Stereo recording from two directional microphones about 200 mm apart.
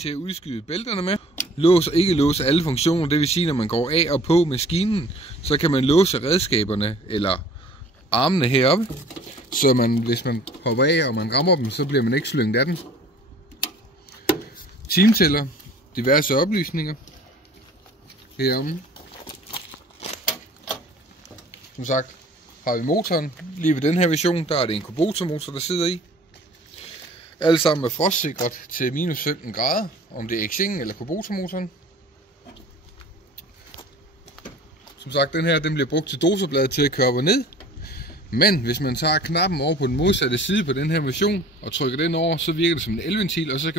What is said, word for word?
til at udskyde bælterne med. Lås og ikke låse alle funktioner, det vil sige, når man går af og på maskinen, så kan man låse redskaberne eller armene heroppe, så man, hvis man hopper af og man rammer dem, så bliver man ikke slynget af den. Timetæller, diverse oplysninger heromme. Som sagt har vi motoren. Lige ved den her version, der er det en Kubota motor, der sidder i. Alle sammen er frostsikret til minus femten grader, om det er Xing eller Kubota motoren. Som sagt, den her den bliver brugt til doserbladet til at køre op og ned. Men hvis man tager knappen over på den modsatte side på den her version og trykker den over, så virker det som en elventil, og så kan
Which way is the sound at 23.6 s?
35° left (ahead or behind).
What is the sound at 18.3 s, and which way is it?
Speech, 50° left (ahead or behind).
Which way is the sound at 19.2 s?
30° left (ahead or behind).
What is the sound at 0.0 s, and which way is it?
Speech, 30° left (ahead or behind).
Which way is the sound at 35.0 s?
60° left (ahead or behind).